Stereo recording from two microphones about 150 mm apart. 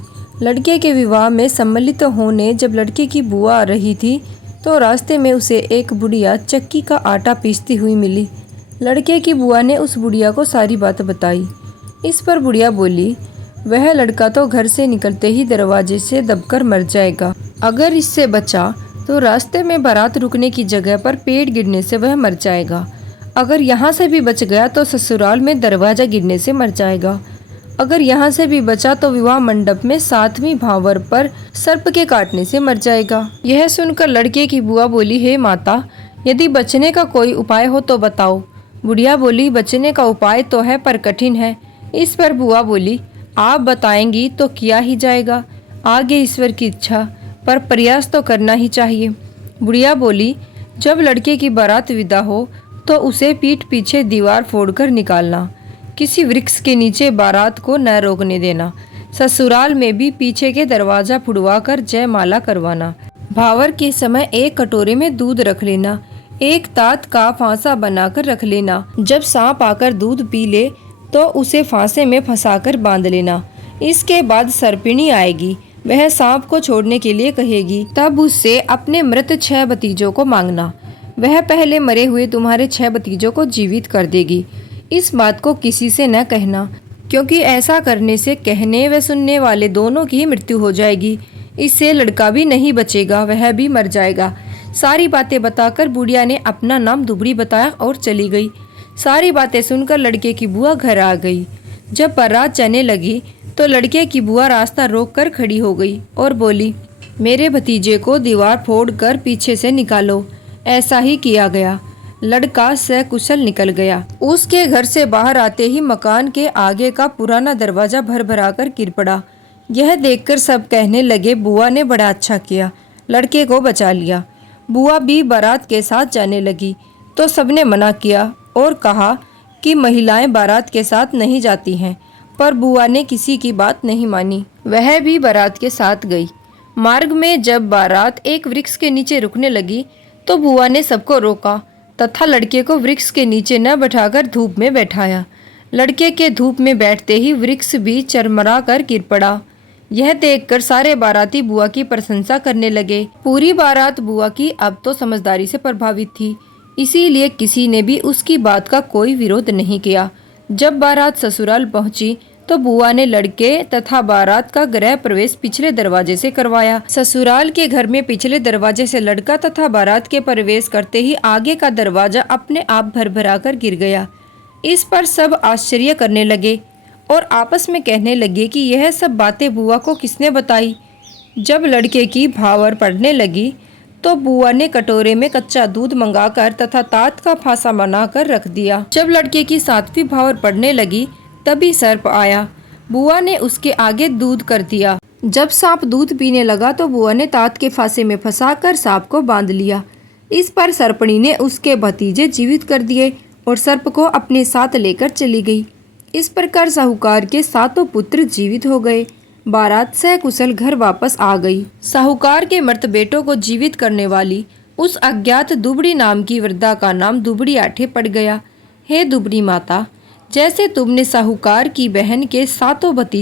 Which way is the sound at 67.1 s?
35° left (ahead or behind).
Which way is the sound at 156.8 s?
30° left (ahead or behind).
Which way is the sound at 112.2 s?
40° left (ahead or behind).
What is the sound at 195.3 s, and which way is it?
Speech, 20° left (ahead or behind).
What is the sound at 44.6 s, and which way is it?
A woman's voice, 35° left (ahead or behind).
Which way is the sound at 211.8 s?
35° left (ahead or behind).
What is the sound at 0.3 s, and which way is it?
A woman's voice, 35° left (ahead or behind).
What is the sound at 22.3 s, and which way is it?
A woman's voice, 30° left (ahead or behind).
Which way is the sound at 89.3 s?
30° left (ahead or behind).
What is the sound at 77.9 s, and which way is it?
Speech, 30° left (ahead or behind).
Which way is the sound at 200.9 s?
20° left (ahead or behind).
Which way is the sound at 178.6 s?
50° left (ahead or behind).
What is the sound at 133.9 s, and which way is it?
A woman's voice, 35° left (ahead or behind).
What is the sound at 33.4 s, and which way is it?
A woman's voice, 35° left (ahead or behind).